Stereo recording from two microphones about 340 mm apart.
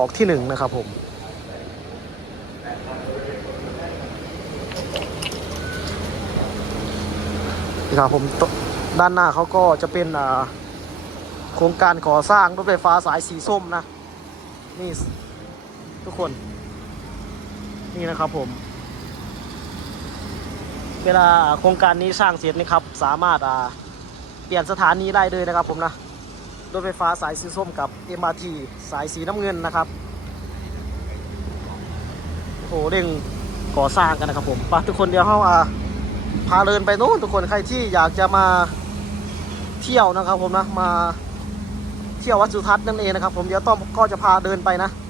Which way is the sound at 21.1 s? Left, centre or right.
Right.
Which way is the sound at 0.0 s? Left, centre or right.
Centre.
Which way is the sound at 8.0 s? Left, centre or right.
Centre.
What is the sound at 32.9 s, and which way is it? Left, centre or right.
Speech, centre.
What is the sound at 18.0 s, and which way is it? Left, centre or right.
Speech, centre.